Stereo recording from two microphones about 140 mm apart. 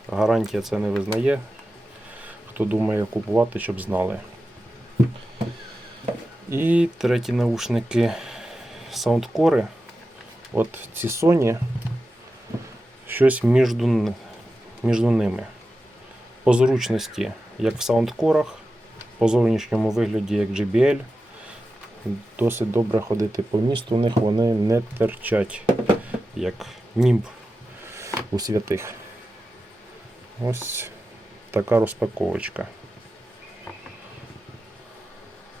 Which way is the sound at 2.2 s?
10° right (ahead or behind).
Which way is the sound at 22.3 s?
15° right (ahead or behind).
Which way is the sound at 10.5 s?
15° right (ahead or behind).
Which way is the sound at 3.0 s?
15° right (ahead or behind).